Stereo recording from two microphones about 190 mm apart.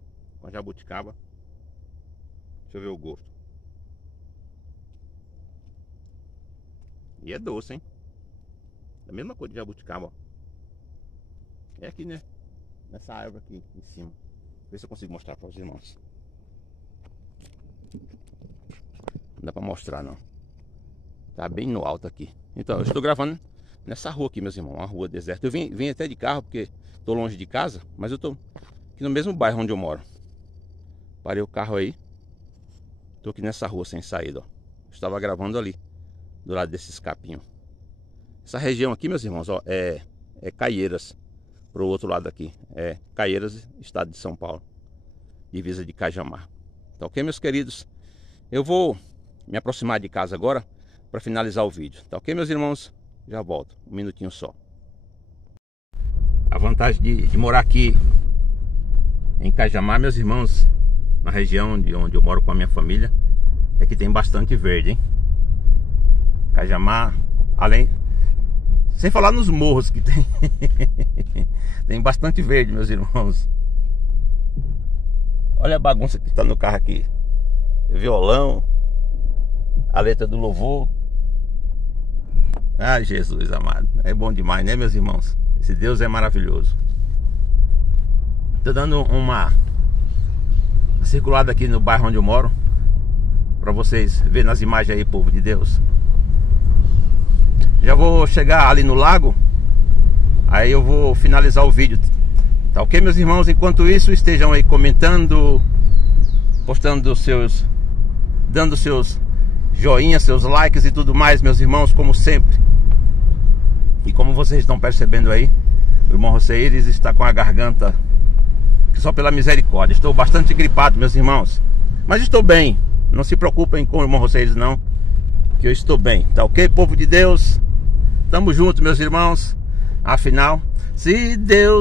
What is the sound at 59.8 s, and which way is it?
Speech, centre (ahead or behind).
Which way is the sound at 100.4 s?
15° right (ahead or behind).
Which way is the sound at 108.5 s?
15° right (ahead or behind).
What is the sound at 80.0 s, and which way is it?
Speech, 15° left (ahead or behind).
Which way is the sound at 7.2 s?
5° left (ahead or behind).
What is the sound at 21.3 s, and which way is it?
Speech, 5° left (ahead or behind).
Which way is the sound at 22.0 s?
Centre (ahead or behind).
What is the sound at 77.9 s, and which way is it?
A man's voice, centre (ahead or behind).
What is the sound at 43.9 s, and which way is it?
Speech, 5° left (ahead or behind).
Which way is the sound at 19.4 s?
10° left (ahead or behind).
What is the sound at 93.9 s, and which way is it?
Speech, 15° right (ahead or behind).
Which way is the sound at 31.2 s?
5° right (ahead or behind).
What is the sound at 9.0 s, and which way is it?
Speech, 5° left (ahead or behind).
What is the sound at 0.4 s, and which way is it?
Speech, 10° left (ahead or behind).